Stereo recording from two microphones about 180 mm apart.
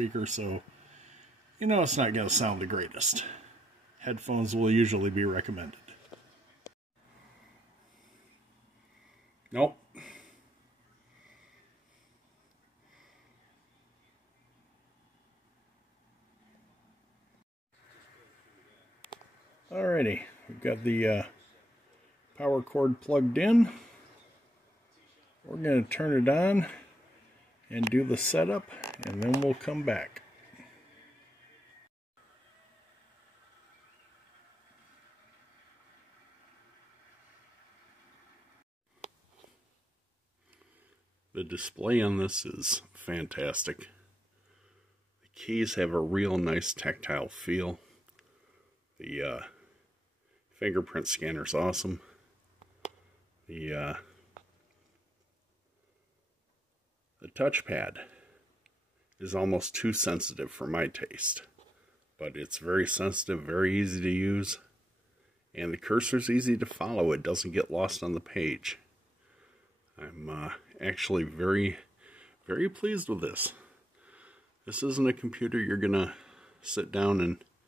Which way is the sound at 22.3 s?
10° left (ahead or behind).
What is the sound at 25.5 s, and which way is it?
Speech, 10° left (ahead or behind).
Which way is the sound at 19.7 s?
5° left (ahead or behind).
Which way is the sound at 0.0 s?
40° right (ahead or behind).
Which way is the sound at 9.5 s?
5° right (ahead or behind).